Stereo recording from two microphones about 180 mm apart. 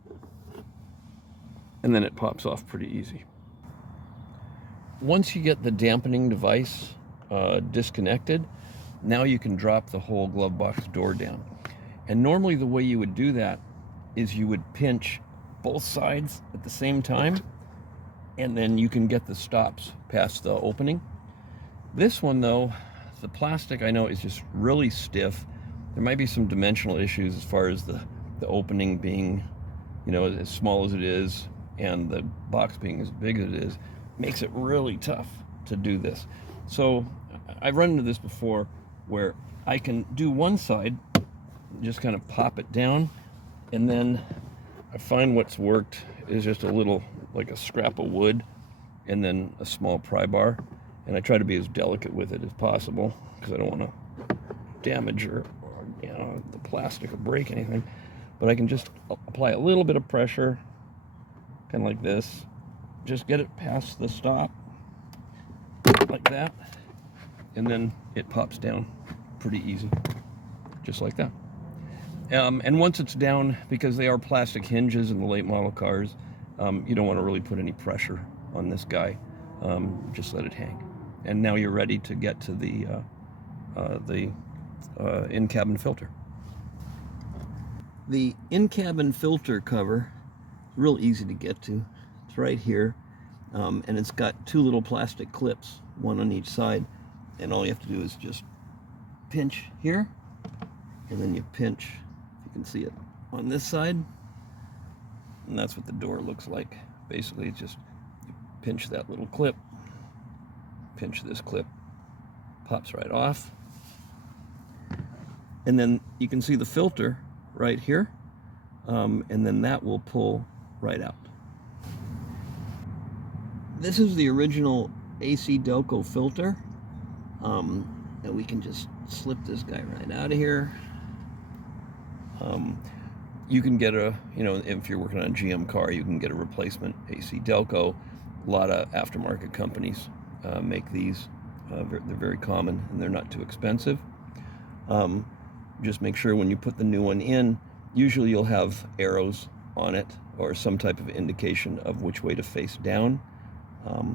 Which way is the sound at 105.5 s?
65° right (ahead or behind).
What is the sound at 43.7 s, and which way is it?
Speech, 35° right (ahead or behind).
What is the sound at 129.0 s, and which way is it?
Speech, 60° right (ahead or behind).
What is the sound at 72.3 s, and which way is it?
Speech, 70° right (ahead or behind).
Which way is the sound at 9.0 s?
65° right (ahead or behind).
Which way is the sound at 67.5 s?
70° right (ahead or behind).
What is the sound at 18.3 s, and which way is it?
Speech, 45° right (ahead or behind).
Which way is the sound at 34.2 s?
50° right (ahead or behind).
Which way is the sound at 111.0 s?
60° right (ahead or behind).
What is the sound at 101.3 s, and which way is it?
Speech, 70° right (ahead or behind).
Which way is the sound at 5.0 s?
55° right (ahead or behind).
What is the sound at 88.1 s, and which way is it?
Speech, 65° right (ahead or behind).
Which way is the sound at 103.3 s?
70° right (ahead or behind).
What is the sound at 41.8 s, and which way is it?
Speech, 55° right (ahead or behind).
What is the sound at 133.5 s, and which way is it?
Speech, 60° right (ahead or behind).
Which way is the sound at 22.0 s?
55° right (ahead or behind).